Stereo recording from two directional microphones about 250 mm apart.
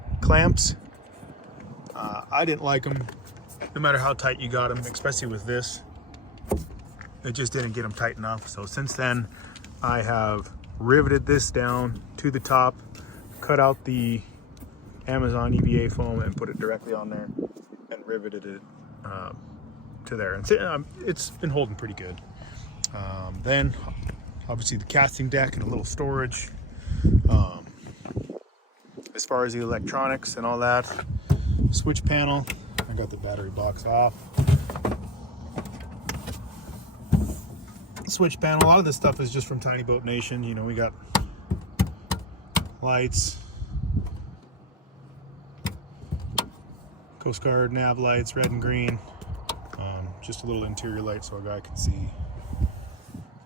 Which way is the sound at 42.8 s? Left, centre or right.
Right.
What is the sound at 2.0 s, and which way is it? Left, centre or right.
Speech, centre.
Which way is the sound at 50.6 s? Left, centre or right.
Right.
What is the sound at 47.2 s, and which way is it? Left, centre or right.
Speech, right.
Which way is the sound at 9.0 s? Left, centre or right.
Centre.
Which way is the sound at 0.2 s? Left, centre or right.
Centre.